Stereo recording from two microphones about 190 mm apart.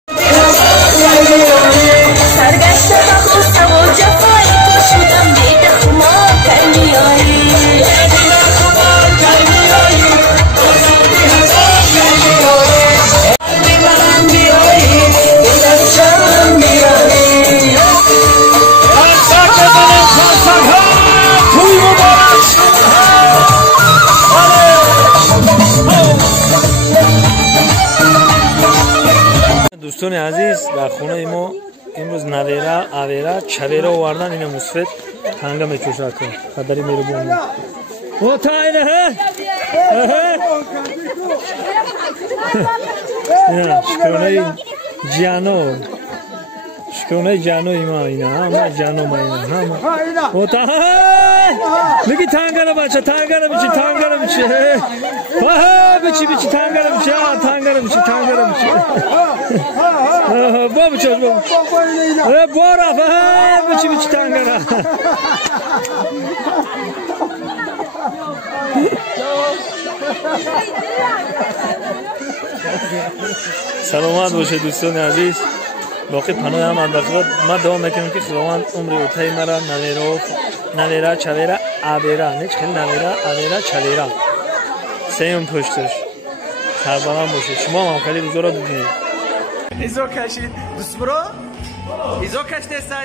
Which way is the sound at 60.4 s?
55° right (ahead or behind).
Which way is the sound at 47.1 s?
45° right (ahead or behind).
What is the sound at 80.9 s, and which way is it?
Speech, centre (ahead or behind).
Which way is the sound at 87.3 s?
50° right (ahead or behind).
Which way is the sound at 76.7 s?
35° right (ahead or behind).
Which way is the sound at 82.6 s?
35° right (ahead or behind).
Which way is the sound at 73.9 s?
30° right (ahead or behind).